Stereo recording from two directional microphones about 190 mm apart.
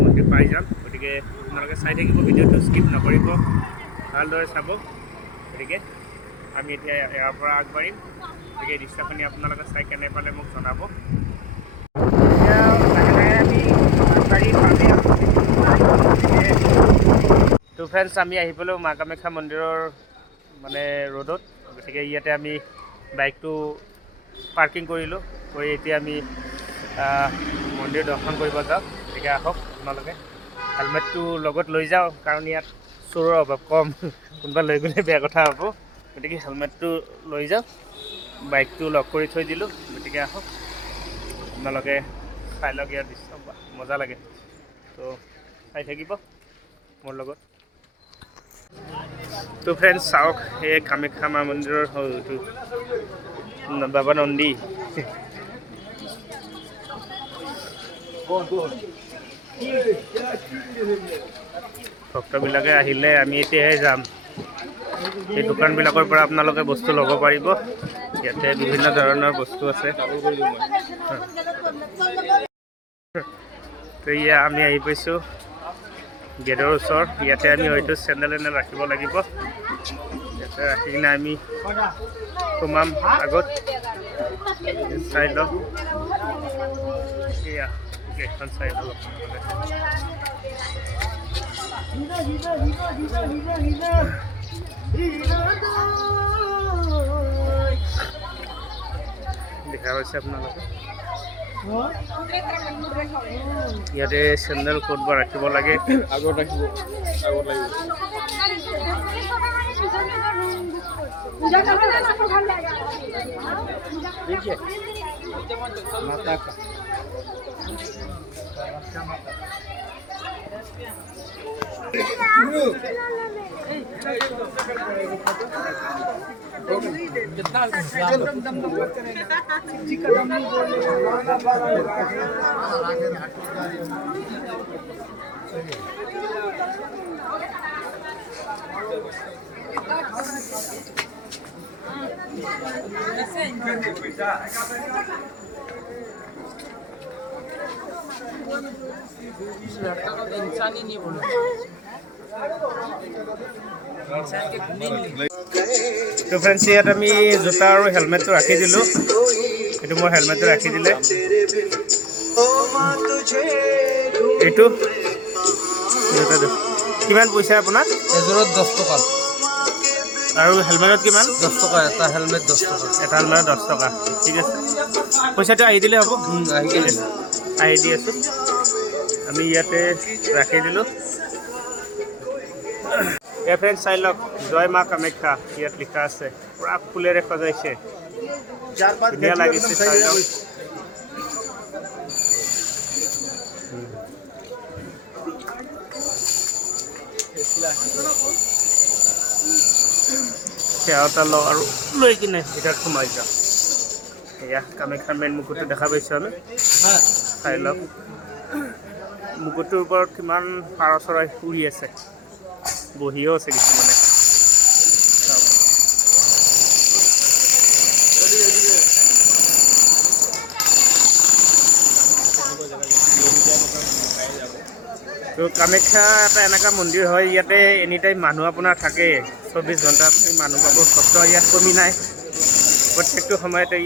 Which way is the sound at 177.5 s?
20° right (ahead or behind).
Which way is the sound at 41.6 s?
10° right (ahead or behind).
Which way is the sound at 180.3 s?
20° right (ahead or behind).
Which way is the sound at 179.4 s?
10° right (ahead or behind).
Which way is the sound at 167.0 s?
15° right (ahead or behind).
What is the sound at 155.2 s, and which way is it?
Speech, 25° right (ahead or behind).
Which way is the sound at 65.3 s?
20° right (ahead or behind).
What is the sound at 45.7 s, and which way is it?
Speech, 5° right (ahead or behind).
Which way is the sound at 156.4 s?
10° right (ahead or behind).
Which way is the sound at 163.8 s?
25° right (ahead or behind).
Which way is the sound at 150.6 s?
20° left (ahead or behind).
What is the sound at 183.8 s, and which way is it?
A man's voice, 5° right (ahead or behind).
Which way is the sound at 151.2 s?
10° left (ahead or behind).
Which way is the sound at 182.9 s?
20° right (ahead or behind).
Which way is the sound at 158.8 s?
20° right (ahead or behind).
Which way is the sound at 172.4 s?
25° right (ahead or behind).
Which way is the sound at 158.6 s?
10° right (ahead or behind).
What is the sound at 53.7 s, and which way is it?
Speech, 10° right (ahead or behind).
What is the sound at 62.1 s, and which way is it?
Speech, 20° right (ahead or behind).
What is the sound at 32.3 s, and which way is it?
Speech, 15° right (ahead or behind).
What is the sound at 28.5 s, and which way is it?
Speech, 5° right (ahead or behind).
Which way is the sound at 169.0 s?
25° right (ahead or behind).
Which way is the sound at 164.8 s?
35° right (ahead or behind).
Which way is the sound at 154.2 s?
40° left (ahead or behind).